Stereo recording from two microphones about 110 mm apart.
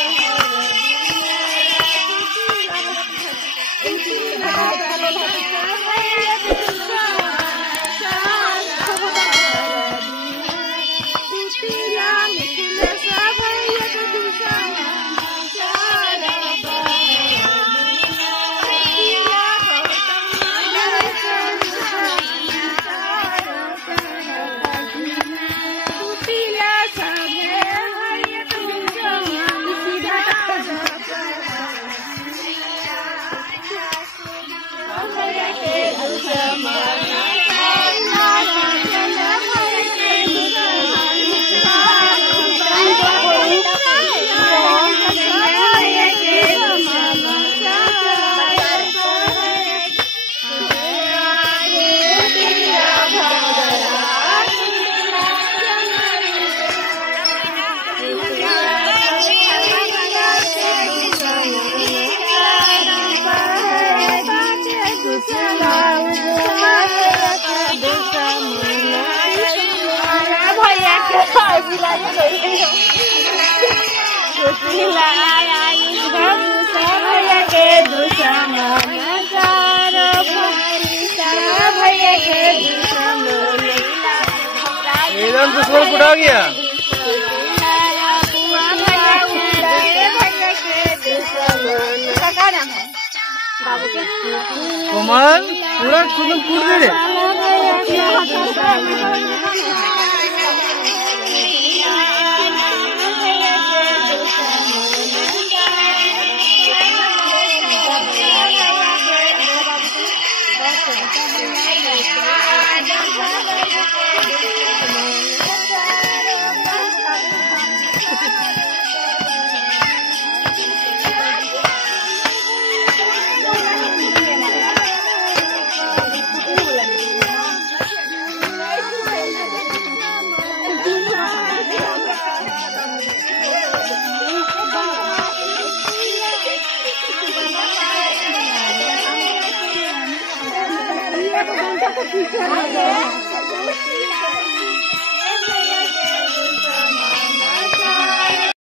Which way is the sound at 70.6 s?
10° right (ahead or behind).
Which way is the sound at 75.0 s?
65° right (ahead or behind).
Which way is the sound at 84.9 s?
15° right (ahead or behind).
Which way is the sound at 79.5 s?
55° right (ahead or behind).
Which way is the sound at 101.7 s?
90° right.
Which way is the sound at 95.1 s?
15° right (ahead or behind).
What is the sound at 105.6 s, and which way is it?
Hands, 90° right.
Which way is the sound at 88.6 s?
15° right (ahead or behind).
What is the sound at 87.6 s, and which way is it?
Music, 15° right (ahead or behind).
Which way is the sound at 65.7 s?
40° right (ahead or behind).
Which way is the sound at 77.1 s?
20° right (ahead or behind).